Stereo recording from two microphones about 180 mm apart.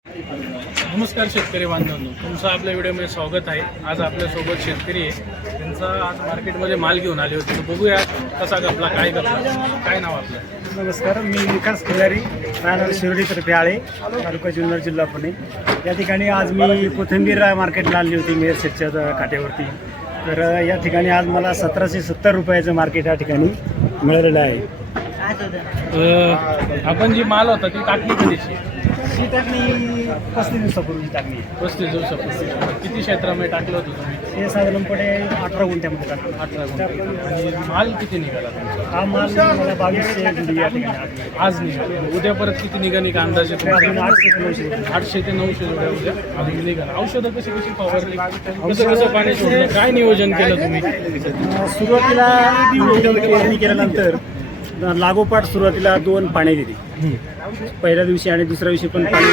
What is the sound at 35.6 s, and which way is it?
A man's voice, 5° left (ahead or behind).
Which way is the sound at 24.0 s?
30° left (ahead or behind).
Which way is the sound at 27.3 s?
5° right (ahead or behind).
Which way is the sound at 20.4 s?
5° right (ahead or behind).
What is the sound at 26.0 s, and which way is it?
Speech, 50° right (ahead or behind).